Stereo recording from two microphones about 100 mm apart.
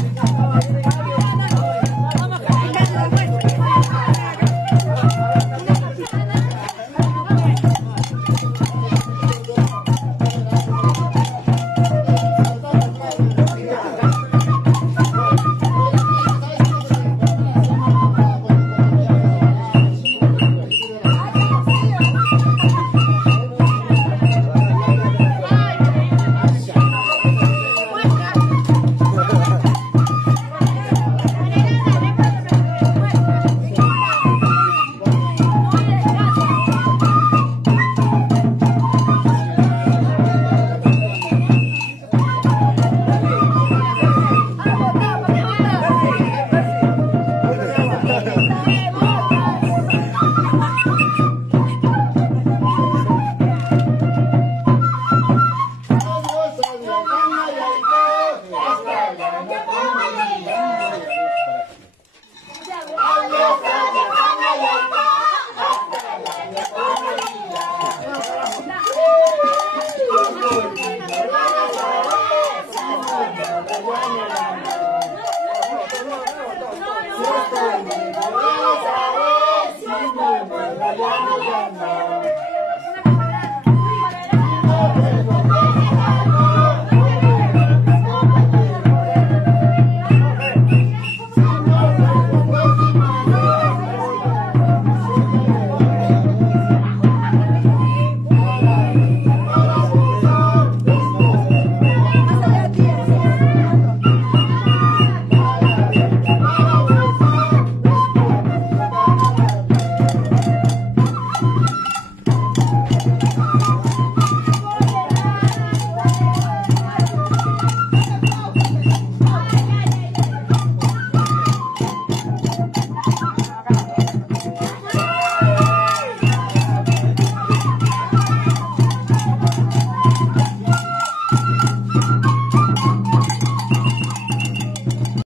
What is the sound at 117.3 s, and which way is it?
Music, 10° right (ahead or behind).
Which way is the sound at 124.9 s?
Centre (ahead or behind).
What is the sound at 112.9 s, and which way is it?
Music, centre (ahead or behind).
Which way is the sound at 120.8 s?
Centre (ahead or behind).